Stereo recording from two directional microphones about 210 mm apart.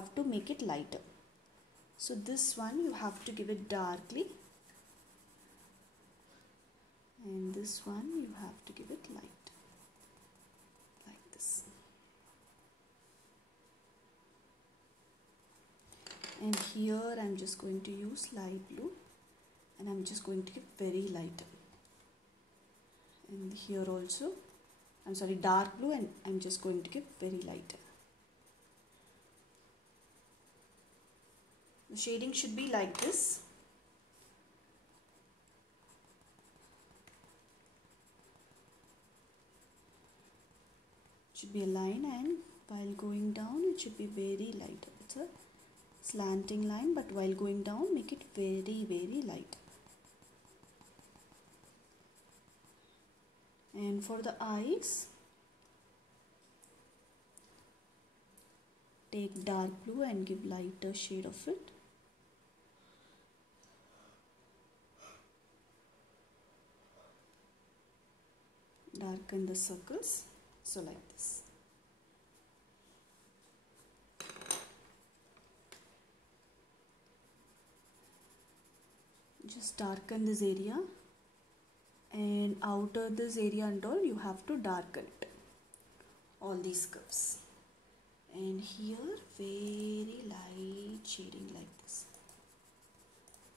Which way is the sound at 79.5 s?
15° left (ahead or behind).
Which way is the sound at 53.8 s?
25° left (ahead or behind).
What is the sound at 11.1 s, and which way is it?
Whispering, 20° left (ahead or behind).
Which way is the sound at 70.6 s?
20° left (ahead or behind).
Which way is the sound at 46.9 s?
20° left (ahead or behind).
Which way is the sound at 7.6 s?
15° left (ahead or behind).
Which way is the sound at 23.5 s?
15° left (ahead or behind).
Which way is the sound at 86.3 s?
15° left (ahead or behind).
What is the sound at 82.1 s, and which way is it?
A woman's voice, 15° left (ahead or behind).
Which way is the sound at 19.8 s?
15° left (ahead or behind).